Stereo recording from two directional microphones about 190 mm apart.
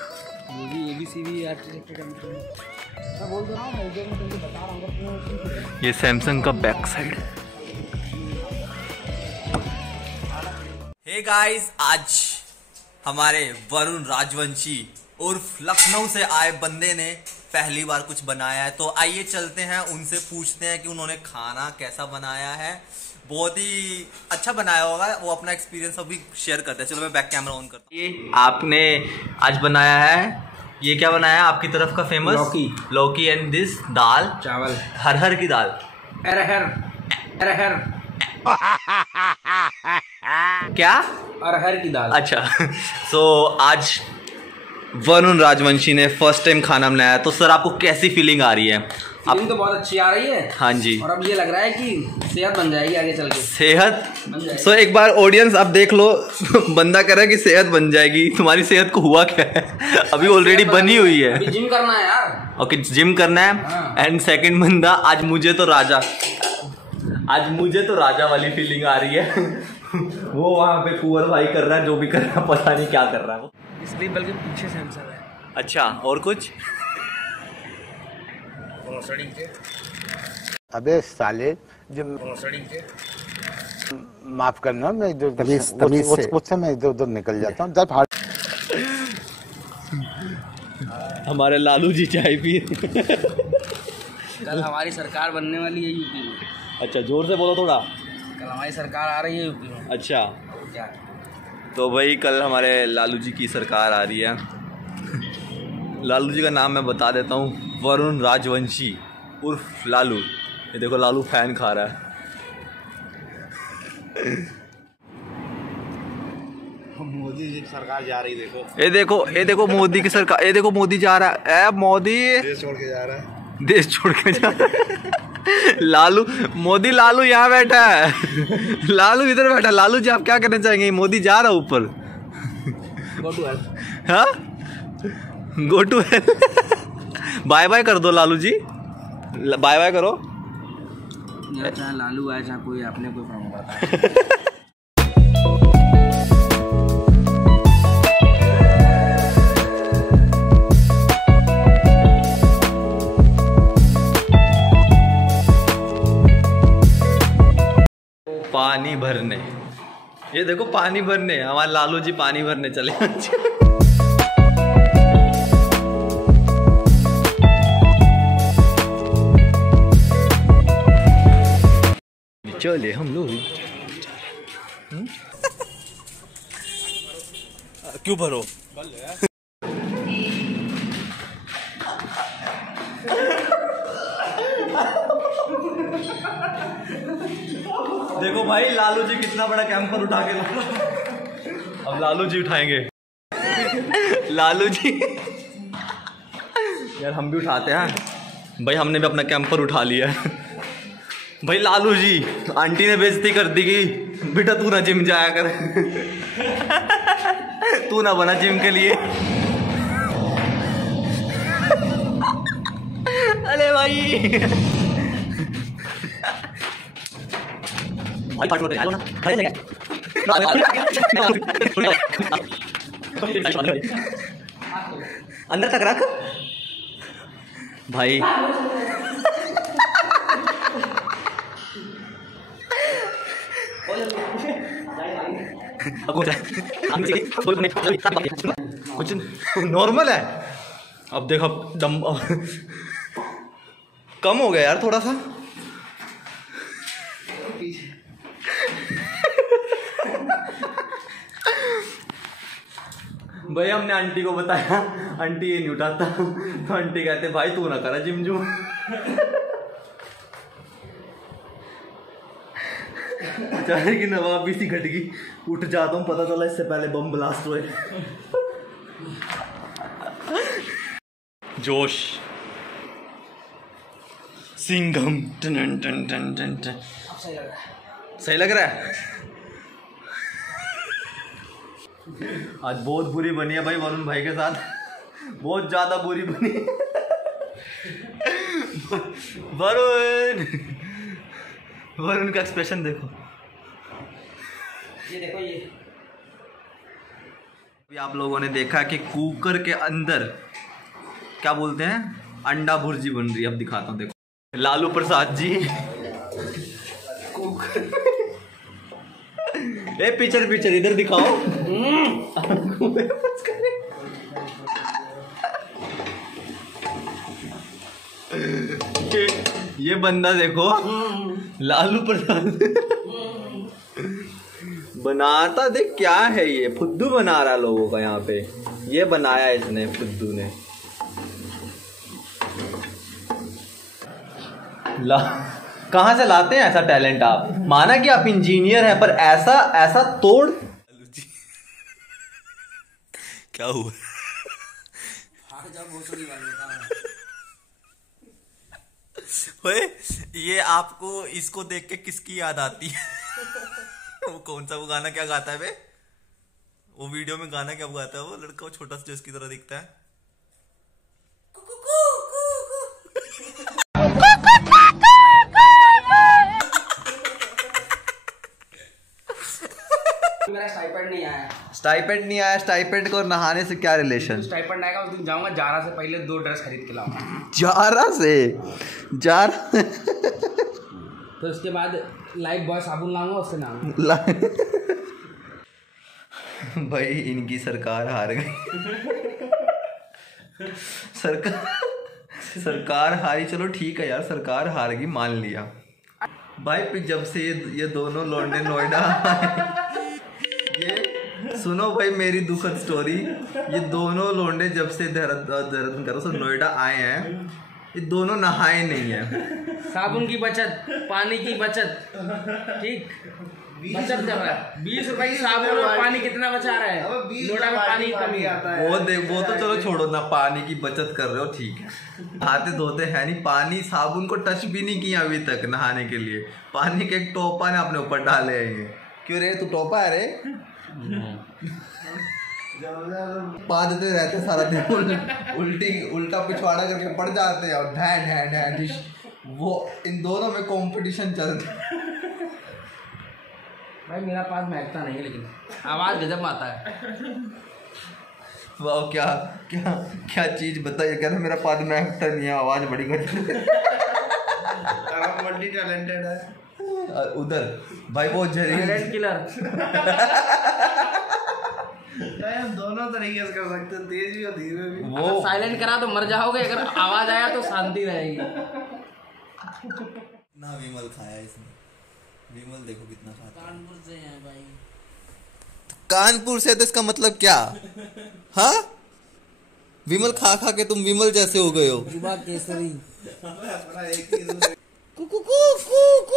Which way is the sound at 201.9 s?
15° right (ahead or behind).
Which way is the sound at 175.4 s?
5° right (ahead or behind).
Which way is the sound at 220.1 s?
20° right (ahead or behind).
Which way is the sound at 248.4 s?
5° right (ahead or behind).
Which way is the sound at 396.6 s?
10° left (ahead or behind).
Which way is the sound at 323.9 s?
Centre (ahead or behind).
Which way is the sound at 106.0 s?
15° left (ahead or behind).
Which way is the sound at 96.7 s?
35° left (ahead or behind).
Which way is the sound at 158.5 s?
5° right (ahead or behind).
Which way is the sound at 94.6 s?
Centre (ahead or behind).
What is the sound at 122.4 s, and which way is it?
Speech, 60° right (ahead or behind).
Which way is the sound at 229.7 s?
Centre (ahead or behind).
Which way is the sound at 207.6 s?
15° right (ahead or behind).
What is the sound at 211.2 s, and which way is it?
Dog, 15° right (ahead or behind).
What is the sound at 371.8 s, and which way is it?
Speech, 5° left (ahead or behind).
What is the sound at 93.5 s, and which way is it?
Chuckle, 35° left (ahead or behind).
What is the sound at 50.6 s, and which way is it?
A man's voice, centre (ahead or behind).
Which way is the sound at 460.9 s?
15° left (ahead or behind).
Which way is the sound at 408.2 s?
15° left (ahead or behind).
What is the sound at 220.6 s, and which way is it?
A man's voice, centre (ahead or behind).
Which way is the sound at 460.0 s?
15° left (ahead or behind).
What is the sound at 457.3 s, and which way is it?
A man's voice, 20° left (ahead or behind).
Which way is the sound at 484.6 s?
25° right (ahead or behind).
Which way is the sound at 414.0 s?
Centre (ahead or behind).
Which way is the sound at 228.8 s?
10° right (ahead or behind).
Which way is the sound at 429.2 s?
20° left (ahead or behind).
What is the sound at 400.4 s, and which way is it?
Music, 50° left (ahead or behind).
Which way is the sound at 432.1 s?
15° left (ahead or behind).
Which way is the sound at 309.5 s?
15° left (ahead or behind).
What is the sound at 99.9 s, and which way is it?
Speech, 40° left (ahead or behind).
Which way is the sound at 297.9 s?
Centre (ahead or behind).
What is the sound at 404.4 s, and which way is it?
A man's voice, 15° left (ahead or behind).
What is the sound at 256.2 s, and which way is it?
Speech, 15° right (ahead or behind).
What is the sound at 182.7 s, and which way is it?
Chuckle, 15° left (ahead or behind).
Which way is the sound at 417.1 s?
20° right (ahead or behind).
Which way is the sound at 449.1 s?
5° left (ahead or behind).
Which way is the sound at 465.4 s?
Centre (ahead or behind).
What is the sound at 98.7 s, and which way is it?
A man's voice, 15° right (ahead or behind).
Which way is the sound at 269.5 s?
Centre (ahead or behind).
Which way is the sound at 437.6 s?
20° left (ahead or behind).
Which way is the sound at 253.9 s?
15° right (ahead or behind).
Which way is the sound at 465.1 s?
20° left (ahead or behind).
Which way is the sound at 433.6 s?
20° left (ahead or behind).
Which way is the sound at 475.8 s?
20° right (ahead or behind).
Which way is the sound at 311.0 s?
35° left (ahead or behind).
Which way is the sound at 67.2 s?
Centre (ahead or behind).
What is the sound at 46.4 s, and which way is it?
A man's voice, centre (ahead or behind).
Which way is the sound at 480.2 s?
30° right (ahead or behind).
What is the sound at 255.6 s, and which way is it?
Speech, centre (ahead or behind).